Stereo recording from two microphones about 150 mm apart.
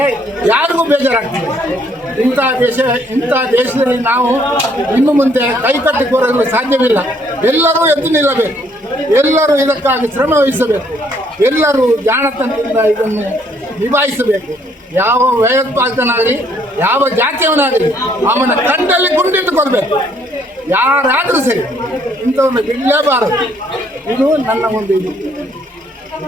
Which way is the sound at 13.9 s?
15° right (ahead or behind).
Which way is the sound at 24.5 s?
15° right (ahead or behind).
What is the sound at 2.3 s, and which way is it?
A man's voice, 15° right (ahead or behind).